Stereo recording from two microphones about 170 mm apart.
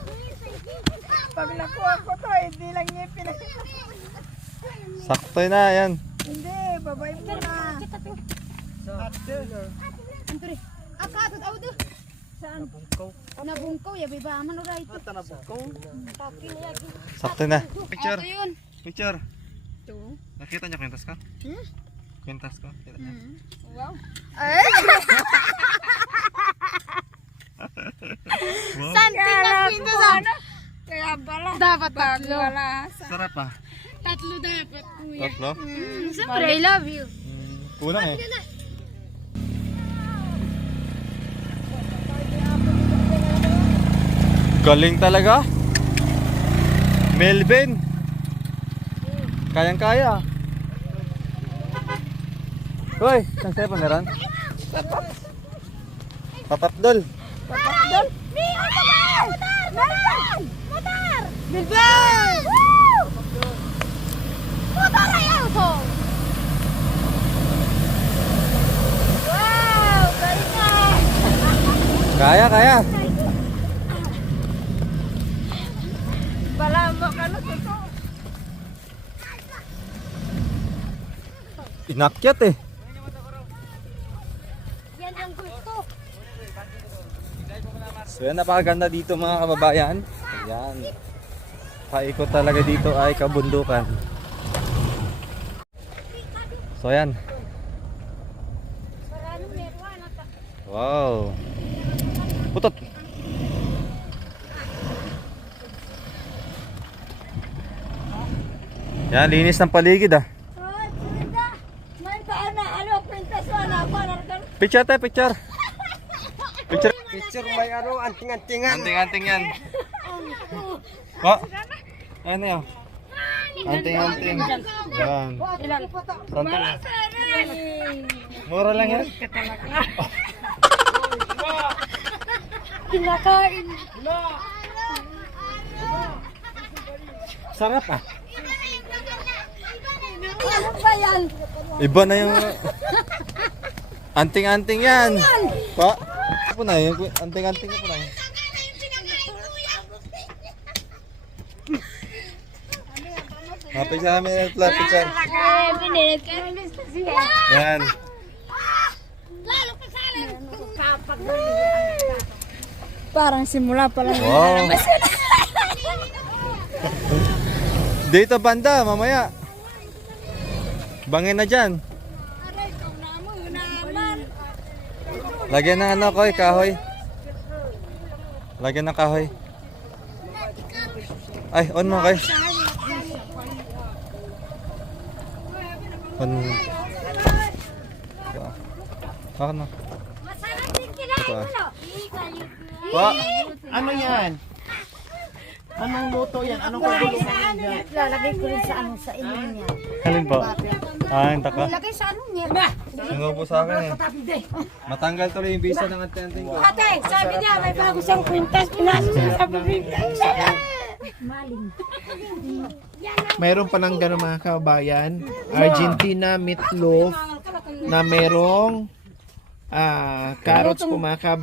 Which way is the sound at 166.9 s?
50° right (ahead or behind).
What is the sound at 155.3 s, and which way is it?
Speech, 55° left (ahead or behind).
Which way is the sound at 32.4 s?
Centre (ahead or behind).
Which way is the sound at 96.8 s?
5° left (ahead or behind).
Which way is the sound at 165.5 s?
5° right (ahead or behind).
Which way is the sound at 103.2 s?
45° left (ahead or behind).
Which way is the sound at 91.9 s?
15° right (ahead or behind).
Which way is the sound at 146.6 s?
15° right (ahead or behind).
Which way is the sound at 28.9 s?
30° right (ahead or behind).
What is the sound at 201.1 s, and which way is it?
A child's voice, centre (ahead or behind).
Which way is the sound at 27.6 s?
10° left (ahead or behind).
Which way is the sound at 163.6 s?
5° right (ahead or behind).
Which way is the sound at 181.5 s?
Centre (ahead or behind).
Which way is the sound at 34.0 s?
65° right (ahead or behind).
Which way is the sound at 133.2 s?
45° left (ahead or behind).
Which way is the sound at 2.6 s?
15° right (ahead or behind).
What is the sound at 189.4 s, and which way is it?
Speech, centre (ahead or behind).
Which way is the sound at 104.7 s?
15° left (ahead or behind).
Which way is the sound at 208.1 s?
5° right (ahead or behind).